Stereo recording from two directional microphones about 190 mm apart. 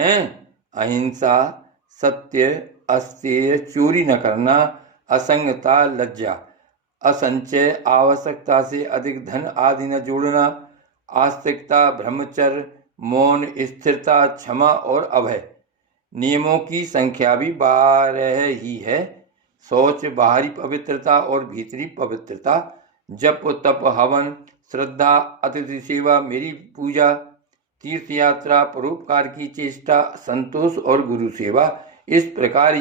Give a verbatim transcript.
हैं, अहिंसा, सत्य, अस्तेय, चोरी न करना, असंगता, लज्जा, असंचय, आवश्यकता से अधिक धन आदि न जोड़ना, आस्तिकता, ब्रह्मचर्य, मौन, स्थिरता, क्षमा और अभय। नियमों की संख्या भी बारह ही है। शौच, बाहरी पवित्रता और भीतरी पवित्रता, जप, तप, हवन, श्रद्धा, अतिथि सेवा, मेरी पूजा, तीर्थ यात्रा, परोपकार की चेष्टा, संतोष और गुरु सेवा। इस प्रकार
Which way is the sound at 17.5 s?
40° right (ahead or behind).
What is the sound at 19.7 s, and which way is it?
A man's voice, 40° right (ahead or behind).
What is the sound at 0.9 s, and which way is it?
Speech, 40° right (ahead or behind).